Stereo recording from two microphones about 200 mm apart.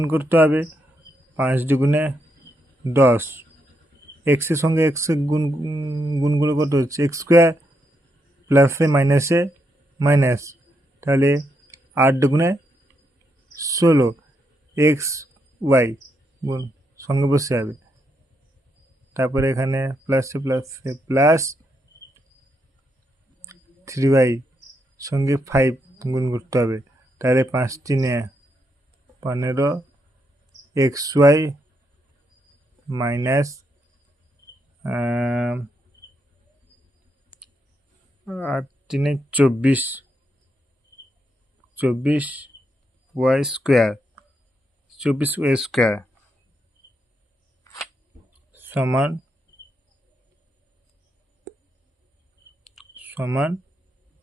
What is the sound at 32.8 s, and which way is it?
Speech, 15° right (ahead or behind).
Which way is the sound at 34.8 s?
5° right (ahead or behind).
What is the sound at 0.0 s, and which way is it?
Speech, 10° right (ahead or behind).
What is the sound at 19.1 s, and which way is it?
Speech, 15° right (ahead or behind).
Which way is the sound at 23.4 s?
15° right (ahead or behind).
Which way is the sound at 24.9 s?
15° right (ahead or behind).